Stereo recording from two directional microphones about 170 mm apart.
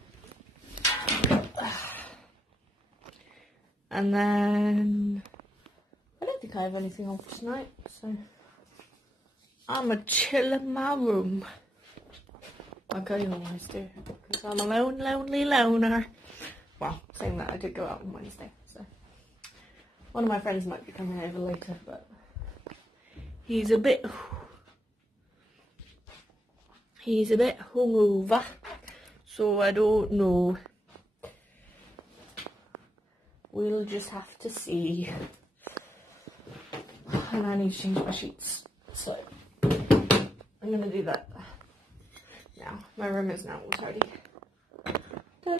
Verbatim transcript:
And then I don't think I have anything on for tonight, so I'm a chill in my room like I always do, because I'm a lone, lonely loner. Well, saying that, I did go out on Wednesday, so one of my friends might be coming over later, but he's a bit he's a bit hungover, so I don't know. We'll just have to see. And I need to change my sheets, so I'm gonna do that now. My room is now all tidy.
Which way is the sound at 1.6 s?
15° left (ahead or behind).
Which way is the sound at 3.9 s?
Centre (ahead or behind).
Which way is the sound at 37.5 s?
10° left (ahead or behind).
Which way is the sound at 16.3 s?
10° left (ahead or behind).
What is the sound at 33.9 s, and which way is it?
A woman's voice, 15° left (ahead or behind).